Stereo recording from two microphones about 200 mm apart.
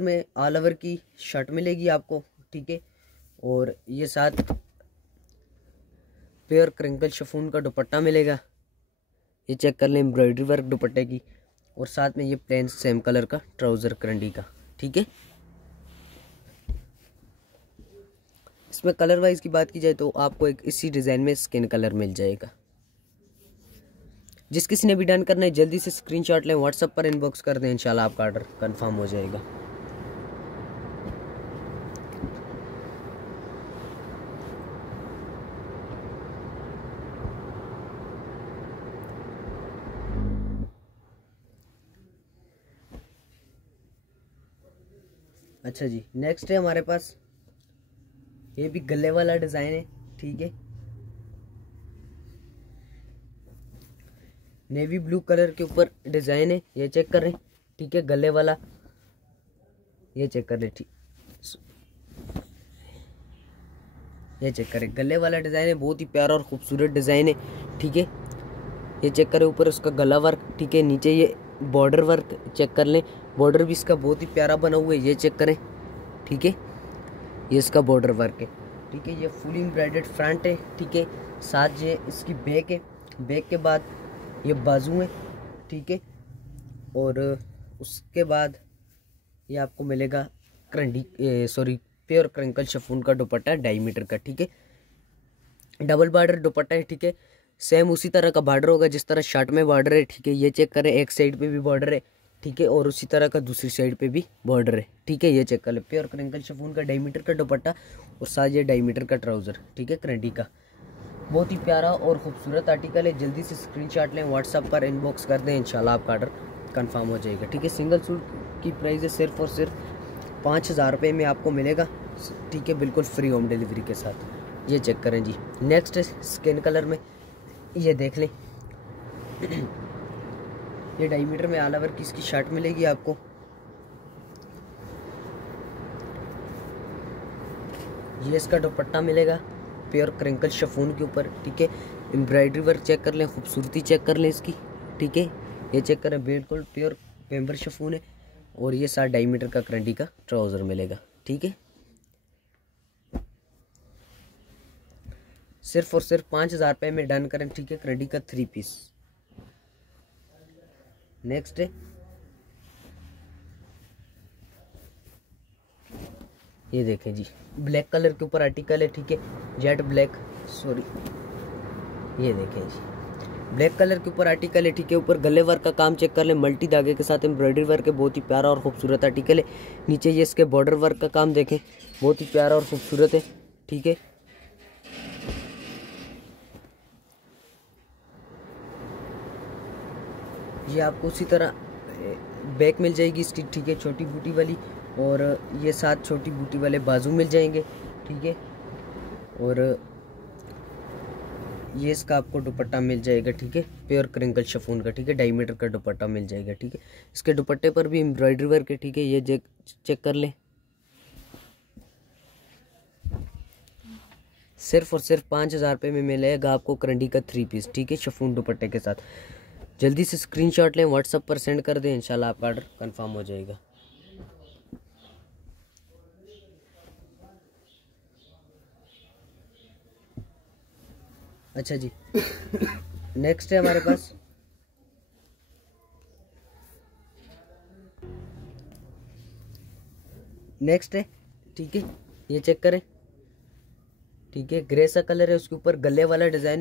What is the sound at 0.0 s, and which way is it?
Speech, 60° left (ahead or behind).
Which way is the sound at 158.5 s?
30° left (ahead or behind).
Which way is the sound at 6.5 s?
65° left (ahead or behind).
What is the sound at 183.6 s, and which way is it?
Speech, 35° left (ahead or behind).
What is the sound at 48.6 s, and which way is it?
Speech, 55° left (ahead or behind).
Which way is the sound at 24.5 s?
40° left (ahead or behind).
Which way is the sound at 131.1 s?
60° left (ahead or behind).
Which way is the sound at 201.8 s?
50° left (ahead or behind).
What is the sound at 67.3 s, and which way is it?
Speech, 35° left (ahead or behind).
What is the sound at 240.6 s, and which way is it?
Speech, 45° left (ahead or behind).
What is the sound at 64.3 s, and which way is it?
Speech, 60° left (ahead or behind).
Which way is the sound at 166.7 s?
65° left (ahead or behind).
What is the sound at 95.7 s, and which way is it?
Speech, 60° left (ahead or behind).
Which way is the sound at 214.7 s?
45° left (ahead or behind).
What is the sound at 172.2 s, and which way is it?
Speech, 60° left (ahead or behind).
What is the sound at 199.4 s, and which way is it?
Speech, 55° left (ahead or behind).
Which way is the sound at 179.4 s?
40° left (ahead or behind).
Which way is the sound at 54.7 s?
60° left (ahead or behind).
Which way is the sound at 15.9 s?
30° left (ahead or behind).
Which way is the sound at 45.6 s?
50° left (ahead or behind).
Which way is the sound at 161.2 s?
50° left (ahead or behind).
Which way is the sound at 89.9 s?
60° left (ahead or behind).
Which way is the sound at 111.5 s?
55° left (ahead or behind).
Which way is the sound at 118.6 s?
30° left (ahead or behind).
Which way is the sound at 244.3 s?
65° left (ahead or behind).